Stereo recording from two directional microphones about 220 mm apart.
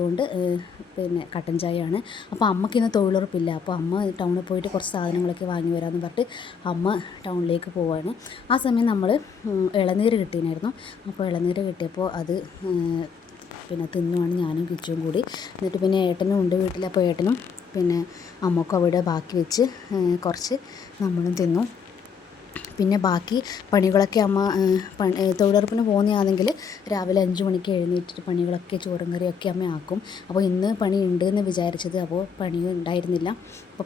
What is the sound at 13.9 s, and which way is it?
A woman's voice, 20° left (ahead or behind).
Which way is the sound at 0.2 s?
20° left (ahead or behind).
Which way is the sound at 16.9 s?
20° left (ahead or behind).